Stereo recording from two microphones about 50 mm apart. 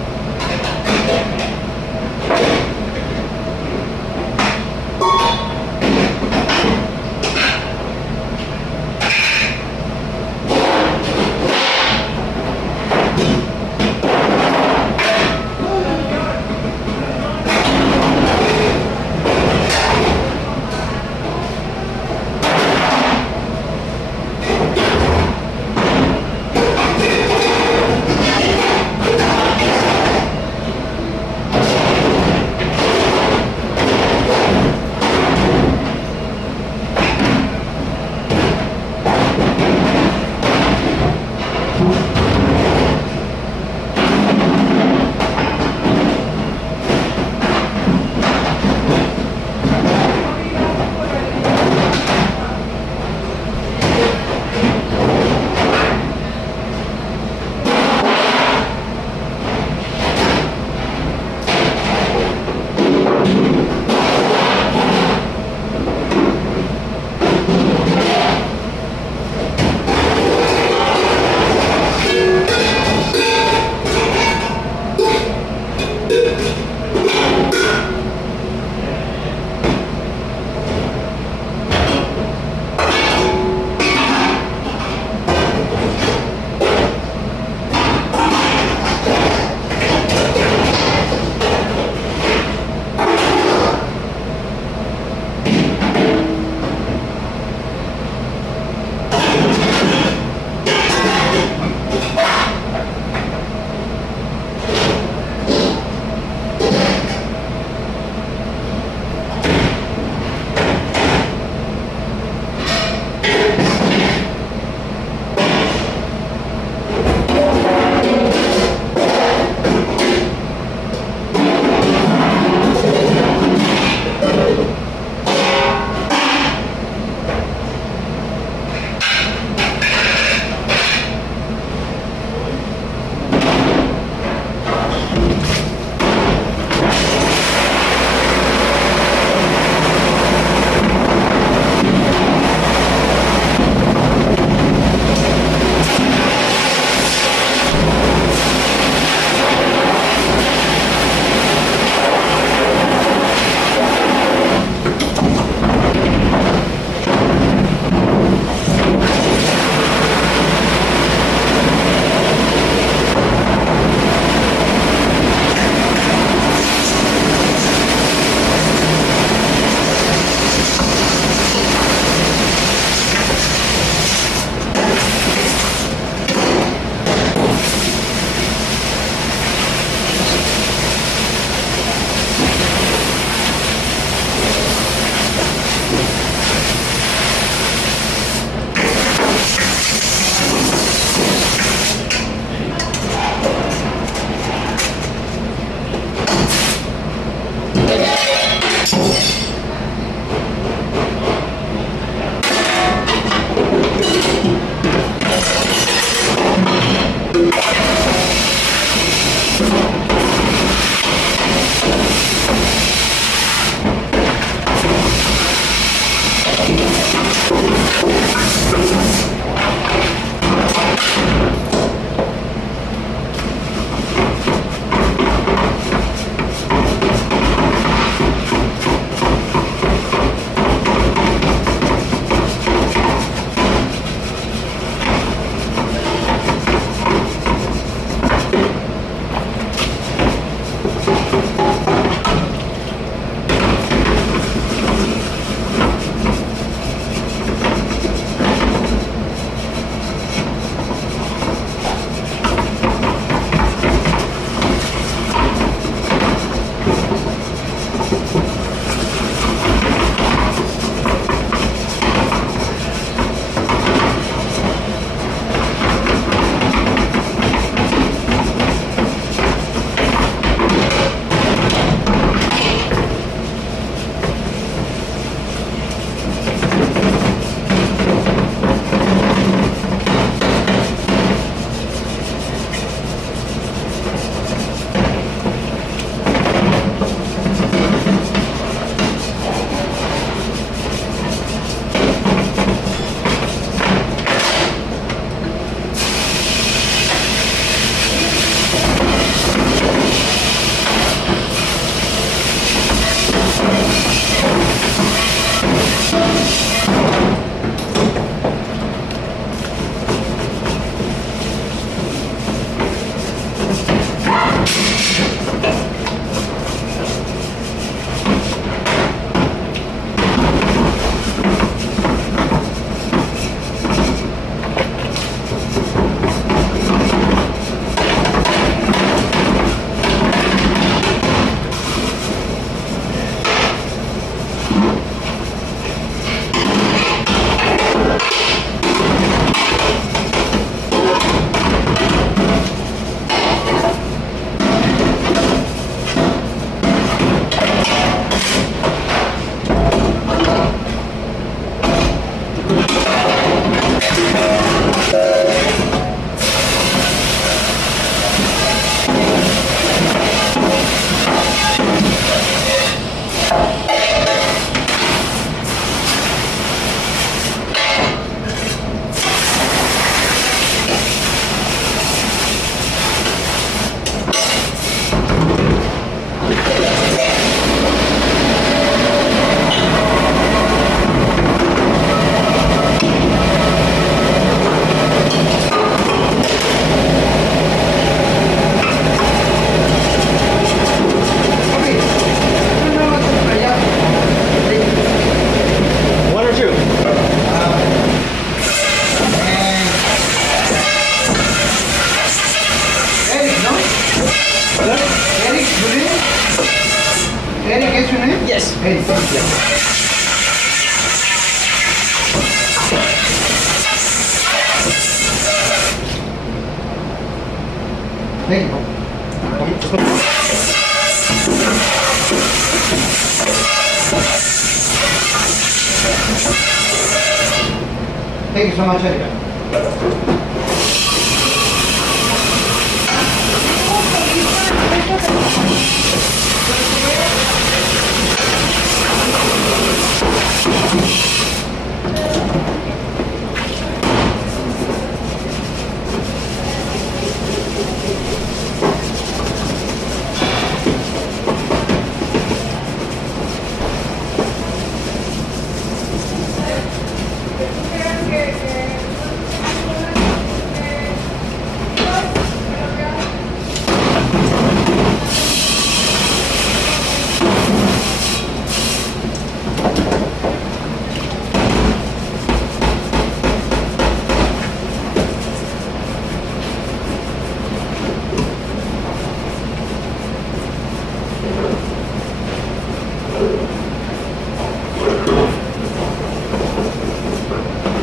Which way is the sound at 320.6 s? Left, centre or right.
Centre.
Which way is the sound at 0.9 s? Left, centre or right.
Centre.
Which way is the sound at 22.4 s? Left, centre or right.
Centre.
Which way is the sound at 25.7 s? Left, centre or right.
Centre.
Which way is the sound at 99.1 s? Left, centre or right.
Centre.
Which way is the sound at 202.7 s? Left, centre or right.
Centre.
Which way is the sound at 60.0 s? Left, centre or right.
Centre.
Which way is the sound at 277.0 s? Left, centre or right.
Centre.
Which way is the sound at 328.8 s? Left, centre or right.
Left.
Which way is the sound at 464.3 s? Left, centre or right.
Centre.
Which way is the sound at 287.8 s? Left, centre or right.
Centre.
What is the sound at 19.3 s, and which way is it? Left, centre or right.
Music, centre.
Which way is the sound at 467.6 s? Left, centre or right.
Left.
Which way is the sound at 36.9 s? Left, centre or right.
Centre.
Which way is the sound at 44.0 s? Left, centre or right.
Centre.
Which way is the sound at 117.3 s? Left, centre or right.
Centre.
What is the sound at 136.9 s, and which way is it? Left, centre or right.
Music, centre.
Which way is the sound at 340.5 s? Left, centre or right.
Centre.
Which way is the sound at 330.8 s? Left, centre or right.
Centre.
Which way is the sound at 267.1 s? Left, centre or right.
Left.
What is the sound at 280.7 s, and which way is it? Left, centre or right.
Hammer, centre.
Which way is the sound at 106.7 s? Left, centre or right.
Centre.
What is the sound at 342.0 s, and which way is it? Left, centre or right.
Music, centre.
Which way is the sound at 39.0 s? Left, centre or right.
Centre.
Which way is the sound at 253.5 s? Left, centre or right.
Left.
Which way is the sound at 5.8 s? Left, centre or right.
Centre.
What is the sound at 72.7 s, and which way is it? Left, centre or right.
Music, centre.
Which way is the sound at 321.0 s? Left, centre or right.
Left.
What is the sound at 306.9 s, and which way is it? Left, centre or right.
Music, centre.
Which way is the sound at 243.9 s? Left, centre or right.
Centre.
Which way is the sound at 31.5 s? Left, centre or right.
Centre.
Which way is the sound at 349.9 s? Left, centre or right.
Centre.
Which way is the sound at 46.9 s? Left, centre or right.
Centre.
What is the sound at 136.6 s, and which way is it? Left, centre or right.
Music, left.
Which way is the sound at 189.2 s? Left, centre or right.
Centre.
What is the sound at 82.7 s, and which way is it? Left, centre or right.
Music, centre.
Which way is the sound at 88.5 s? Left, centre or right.
Centre.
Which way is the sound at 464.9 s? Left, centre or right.
Centre.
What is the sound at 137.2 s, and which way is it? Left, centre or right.
Vehicle, centre.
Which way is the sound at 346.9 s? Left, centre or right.
Centre.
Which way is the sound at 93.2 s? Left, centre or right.
Centre.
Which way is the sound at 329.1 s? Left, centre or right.
Centre.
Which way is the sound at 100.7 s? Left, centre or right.
Centre.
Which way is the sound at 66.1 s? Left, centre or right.
Centre.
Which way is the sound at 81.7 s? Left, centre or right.
Centre.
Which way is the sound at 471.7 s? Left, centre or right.
Centre.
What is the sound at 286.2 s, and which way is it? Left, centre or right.
Music, centre.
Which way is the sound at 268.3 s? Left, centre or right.
Centre.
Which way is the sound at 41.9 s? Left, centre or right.
Centre.